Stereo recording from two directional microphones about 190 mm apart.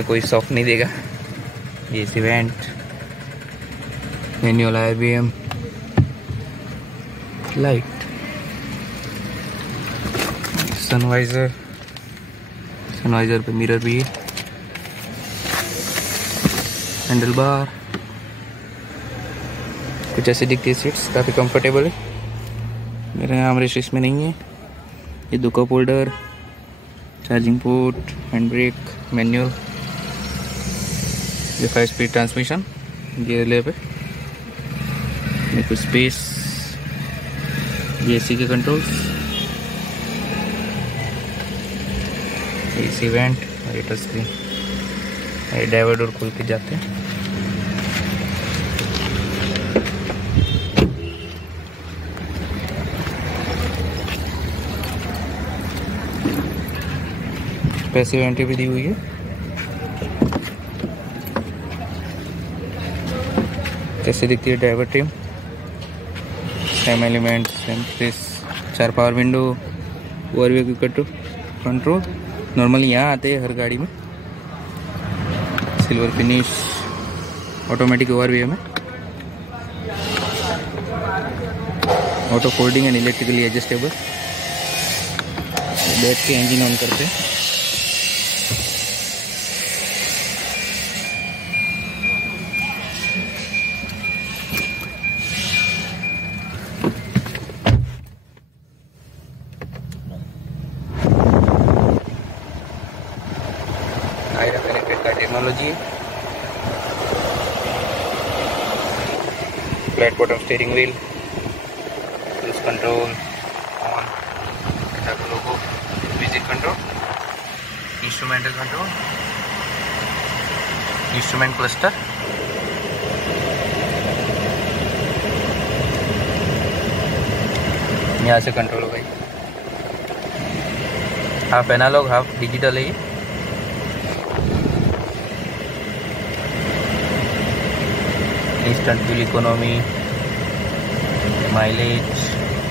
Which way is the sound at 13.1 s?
5° right (ahead or behind).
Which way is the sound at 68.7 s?
10° right (ahead or behind).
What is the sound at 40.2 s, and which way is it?
Vehicle, 45° left (ahead or behind).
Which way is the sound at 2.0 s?
10° right (ahead or behind).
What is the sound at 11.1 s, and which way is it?
Speech, centre (ahead or behind).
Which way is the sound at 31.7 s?
Centre (ahead or behind).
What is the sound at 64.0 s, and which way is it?
Speech, 10° right (ahead or behind).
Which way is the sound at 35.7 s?
Centre (ahead or behind).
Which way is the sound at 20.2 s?
Centre (ahead or behind).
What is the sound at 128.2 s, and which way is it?
Speech, 10° right (ahead or behind).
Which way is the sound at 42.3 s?
50° left (ahead or behind).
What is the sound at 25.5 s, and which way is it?
Speech, 10° right (ahead or behind).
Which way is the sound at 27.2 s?
10° right (ahead or behind).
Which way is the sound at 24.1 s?
15° right (ahead or behind).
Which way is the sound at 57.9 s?
5° right (ahead or behind).